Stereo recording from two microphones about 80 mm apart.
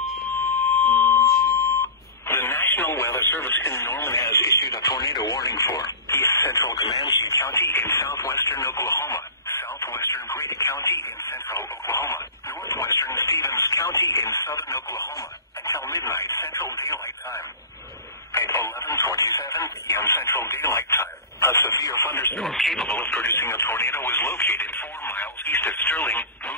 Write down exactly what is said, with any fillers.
The National Weather Service in Norman has issued a tornado warning for East Central Comanche County in southwestern Oklahoma, southwestern Grady County in central Oklahoma, northwestern Stevens County in southern Oklahoma, until midnight Central Daylight Time. At eleven forty-seven p m Central Daylight Time, a severe thunderstorm capable of producing a tornado was located four miles east of Sterling,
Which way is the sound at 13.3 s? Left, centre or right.
Left.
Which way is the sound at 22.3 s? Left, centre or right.
Centre.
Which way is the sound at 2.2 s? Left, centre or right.
Left.